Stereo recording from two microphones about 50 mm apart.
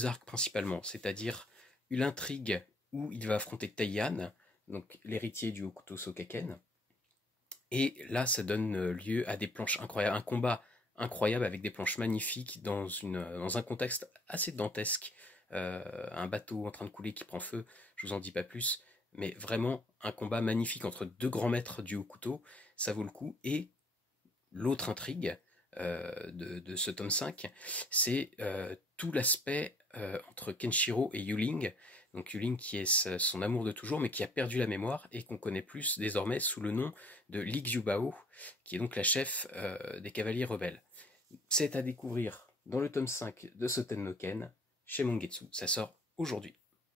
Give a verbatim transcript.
arcs principalement, c'est-à-dire une intrigue où il va affronter Taiyan, donc l'héritier du Hokuto Sokaken, et là ça donne lieu à des planches incroyables, un combat incroyable avec des planches magnifiques dans, une, dans un contexte assez dantesque, euh, un bateau en train de couler qui prend feu, je vous en dis pas plus, mais vraiment un combat magnifique entre deux grands maîtres du Hokuto, ça vaut le coup. Et l'autre intrigue euh, de, de ce tome cinq, c'est euh, tout l'aspect euh, entre Kenshiro et Yuling, donc Yuling qui est son amour de toujours mais qui a perdu la mémoire et qu'on connaît plus désormais sous le nom de Lig Yubao, qui est donc la chef euh, des cavaliers rebelles. C'est à découvrir dans le tome cinq de Soten no Ken chez Mangetsu, ça sort aujourd'hui.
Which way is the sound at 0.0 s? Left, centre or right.
Centre.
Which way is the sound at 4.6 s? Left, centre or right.
Left.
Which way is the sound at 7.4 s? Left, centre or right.
Left.